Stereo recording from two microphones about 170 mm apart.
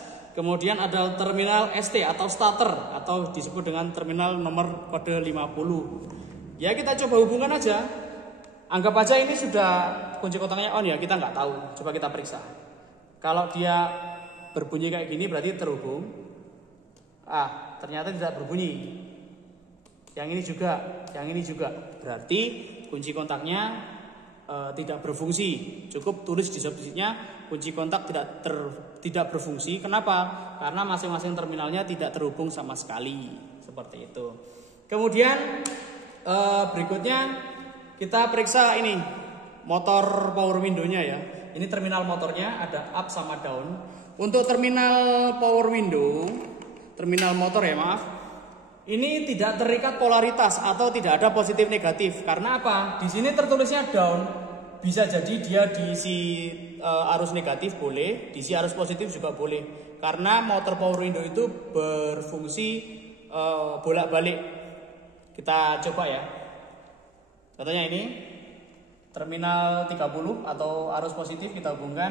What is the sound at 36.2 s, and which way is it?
A man's voice, 40° right (ahead or behind).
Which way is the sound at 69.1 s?
30° right (ahead or behind).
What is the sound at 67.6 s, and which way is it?
A man's voice, 40° right (ahead or behind).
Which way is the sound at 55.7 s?
40° right (ahead or behind).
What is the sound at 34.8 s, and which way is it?
A man's voice, 45° right (ahead or behind).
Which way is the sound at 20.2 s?
20° right (ahead or behind).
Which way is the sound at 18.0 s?
20° right (ahead or behind).